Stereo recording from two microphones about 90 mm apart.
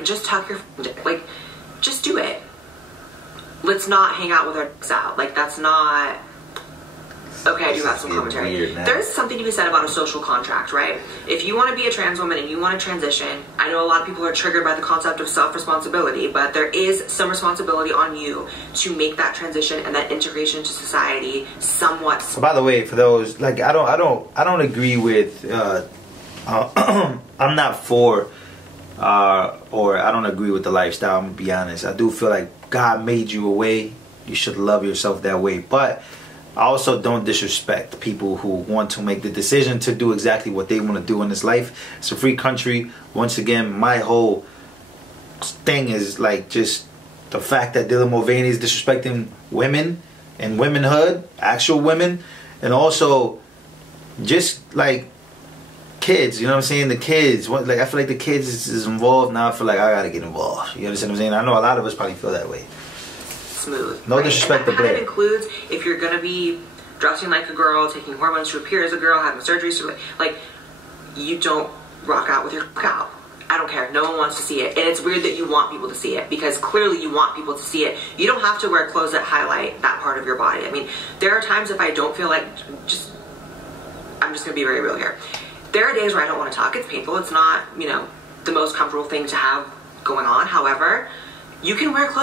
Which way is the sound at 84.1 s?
20° right (ahead or behind).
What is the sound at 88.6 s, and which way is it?
Speech, 20° right (ahead or behind).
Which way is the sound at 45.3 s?
Centre (ahead or behind).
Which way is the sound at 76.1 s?
20° right (ahead or behind).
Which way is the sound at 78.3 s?
20° right (ahead or behind).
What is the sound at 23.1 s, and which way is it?
A man's voice, 10° left (ahead or behind).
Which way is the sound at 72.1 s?
20° right (ahead or behind).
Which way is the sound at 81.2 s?
20° right (ahead or behind).